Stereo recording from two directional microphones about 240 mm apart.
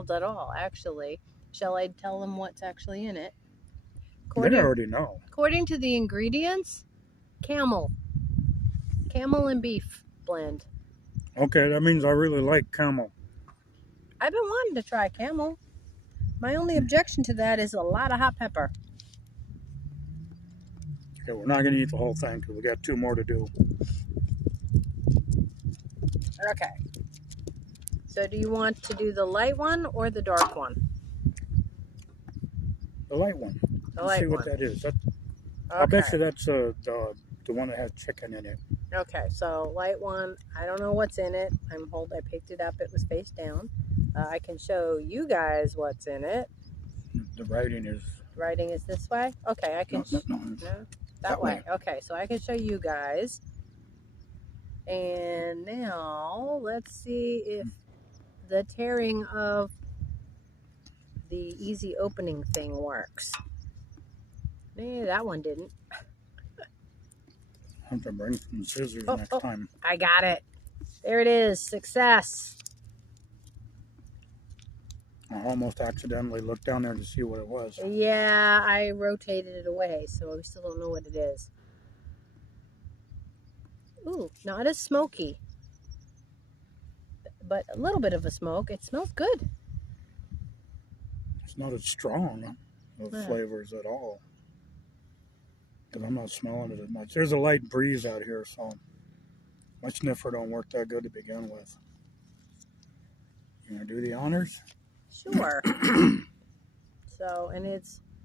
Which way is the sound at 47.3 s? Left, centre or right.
Centre.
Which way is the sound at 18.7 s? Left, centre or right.
Centre.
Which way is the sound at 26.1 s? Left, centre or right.
Centre.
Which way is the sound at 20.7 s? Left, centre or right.
Centre.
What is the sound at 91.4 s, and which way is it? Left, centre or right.
Speech, centre.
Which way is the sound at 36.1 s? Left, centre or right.
Centre.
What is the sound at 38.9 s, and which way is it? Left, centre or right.
Speech, centre.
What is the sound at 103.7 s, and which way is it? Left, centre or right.
Speech, centre.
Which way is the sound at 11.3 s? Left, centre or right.
Centre.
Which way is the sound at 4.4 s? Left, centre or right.
Centre.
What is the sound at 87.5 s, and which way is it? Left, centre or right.
Speech, centre.